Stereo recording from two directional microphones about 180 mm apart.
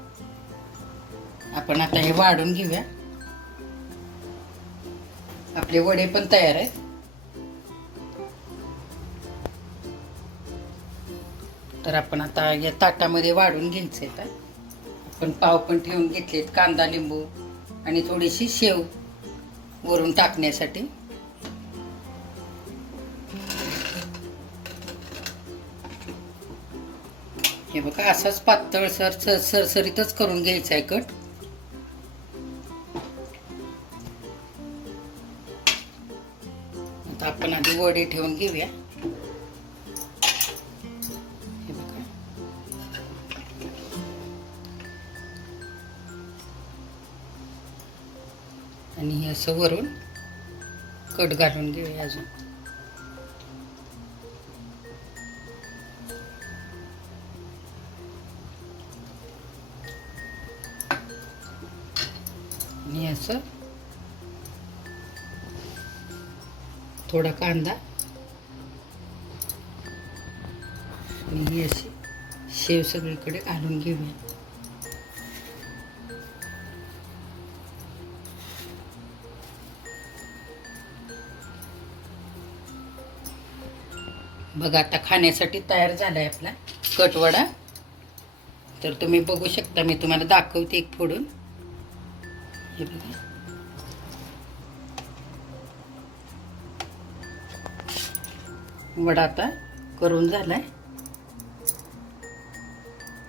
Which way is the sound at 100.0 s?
10° right (ahead or behind).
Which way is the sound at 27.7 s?
55° right (ahead or behind).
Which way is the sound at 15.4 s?
65° right (ahead or behind).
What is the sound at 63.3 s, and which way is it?
Speech, 45° right (ahead or behind).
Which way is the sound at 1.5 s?
45° right (ahead or behind).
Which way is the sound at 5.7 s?
60° right (ahead or behind).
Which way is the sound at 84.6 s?
50° right (ahead or behind).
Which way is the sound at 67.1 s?
50° right (ahead or behind).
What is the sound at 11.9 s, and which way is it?
Speech, 20° right (ahead or behind).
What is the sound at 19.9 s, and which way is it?
Speech, 55° right (ahead or behind).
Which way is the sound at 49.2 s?
45° right (ahead or behind).